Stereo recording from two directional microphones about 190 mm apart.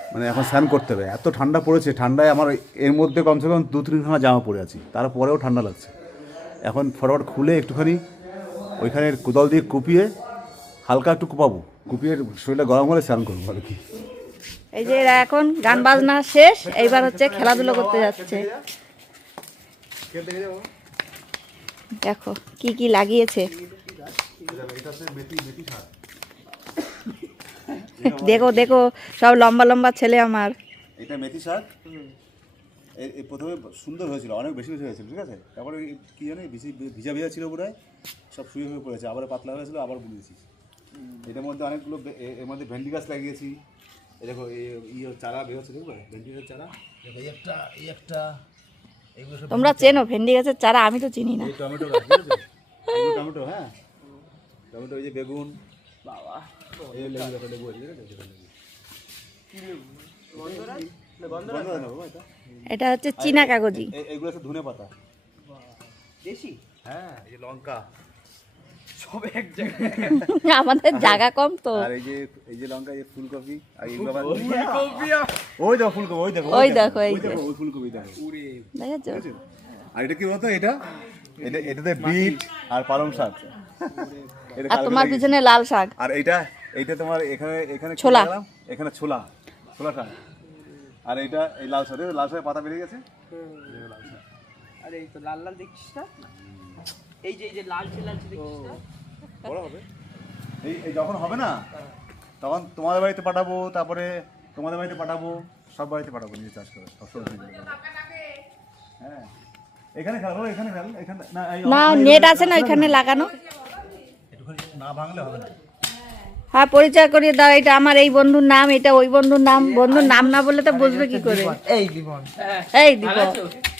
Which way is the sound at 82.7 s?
10° right (ahead or behind).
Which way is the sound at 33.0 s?
15° left (ahead or behind).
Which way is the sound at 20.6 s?
50° right (ahead or behind).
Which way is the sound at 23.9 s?
55° right (ahead or behind).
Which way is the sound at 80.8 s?
Centre (ahead or behind).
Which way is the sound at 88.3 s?
10° right (ahead or behind).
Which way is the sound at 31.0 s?
20° left (ahead or behind).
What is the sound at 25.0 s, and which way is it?
Speech, 50° right (ahead or behind).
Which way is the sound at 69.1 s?
10° left (ahead or behind).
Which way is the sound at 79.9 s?
50° right (ahead or behind).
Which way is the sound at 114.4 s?
Centre (ahead or behind).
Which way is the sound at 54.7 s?
20° left (ahead or behind).